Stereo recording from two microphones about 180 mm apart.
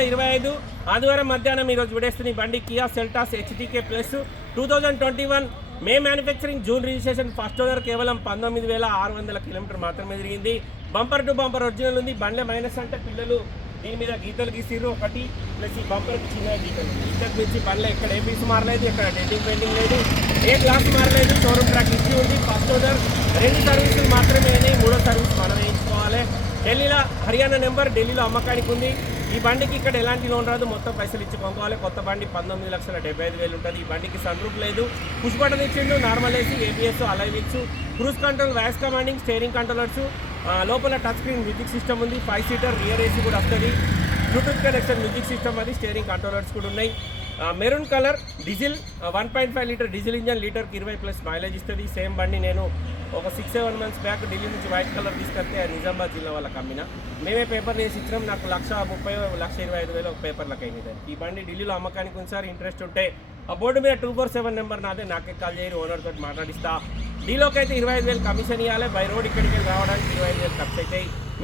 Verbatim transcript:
ఇరవై ఐదు ఆదివారం మధ్యాహ్నం ఈరోజు విడేస్తున్న బండి Kia Seltos HTK plus two thousand twenty one మే manufacturing June registration first owner కేవలం పంతొమ్మిది వేల ఆరు వందల కిలోమీటర్ మాత్రమే తిరిగింది. బంపర్ టు బంపర్ ఒరిజినల్ ఉంది. బండ్ల మైనస్ అంటే పిల్లలు దీని మీద గీతలు గీసిర్రు ఒకటి ప్లస్ ఈ బంపర్కి చిన్న గీతలు. ఇంతకు మించి బండ్ల ఎక్కడ ఏ పీస్ మారలేదు, ఎక్కడ డెంటింగ్ పెయింటింగ్ లేదు, ఏ గ్లాస్ మారలేదు. షోరూమ్ ట్రాక్ ఇచ్చి ఉంది. ఫస్ట్ ఓనర్ రెండు సర్వీసులు మాత్రమే అయినాయి. మూడో సర్వీస్ మనం వేయించుకోవాలి. ఢిల్లీలో హర్యానా నెంబర్ ఢిల్లీలో అమ్మకానికి ఉంది. ఈ బండికి ఇక్కడ ఎలాంటి లోన్ రాదు, మొత్తం పైసలు ఇచ్చి కొనుక్కోవాలి. కొత్త బండి పంతొమ్మిది లక్షల డెబ్బై ఐదు వేలు ఉంటుంది. ఈ బండికి సన్ రూఫ్ లేదు, పుష్ బటన్ ఇచ్చిండు, నార్మల్ ఏసీ, ఏబిఎస్, అలై wheels, cruise control, voice commanding, steering controllers, లోపల టచ్ స్క్రీన్ మ్యూజిక్ సిస్టమ్ ఉంది. ఫైవ్ సీటర్ రియర్ ఏసీ కూడా వస్తుంది. బ్లూటూత్ కనెక్షన్ మ్యూజిక్ సిస్టమ్ అది, స్టీరింగ్ కంట్రోలర్స్ కూడా ఉన్నాయి. Maroon colour diesel one point five litre diesel engine, లీటర్కి ఇరవై plus mileage ఇస్తుంది. సేమ్ బండి నేను ఒక six seven months back Delhi నుంచి వైట్ కలర్ తీసుకొస్తే నిజామాబాద్ జిల్లా వాళ్ళకి అమ్మిన. మేమే పేపర్ వేసి ఇచ్చినాం. నాకు లక్ష ముప్పై లక్ష ఇరవై ఐదు వేలు పేపర్లకు అయింది. ఈ బండి ఢిల్లీలో అమ్మకానికి ఉంది. ఇంట్రెస్ట్ ఉంటే ఆ బోర్డు మీద టూ ఫోర్ సెవెన్ నెంబర్ నాదే, నాకే కాల్ చేయరు, ఓనర్ తోటి మాట్లాడిస్తా. డీలోకి అయితే ఇరవై ఐదు వేలు కమిషన్ ఇవ్వాలి. బై రోడ్ ఇక్కడికి రావడానికి ఇరవై ఐదు వేలు ఖర్చు అవుతాయి.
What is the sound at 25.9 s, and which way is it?
Vehicle, 15° left (ahead or behind).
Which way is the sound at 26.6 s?
10° left (ahead or behind).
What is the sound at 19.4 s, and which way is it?
Speech, 35° left (ahead or behind).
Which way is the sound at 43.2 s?
65° left (ahead or behind).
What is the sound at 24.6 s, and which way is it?
Vehicle, 45° left (ahead or behind).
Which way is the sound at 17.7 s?
25° left (ahead or behind).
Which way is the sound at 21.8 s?
35° left (ahead or behind).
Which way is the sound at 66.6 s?
10° left (ahead or behind).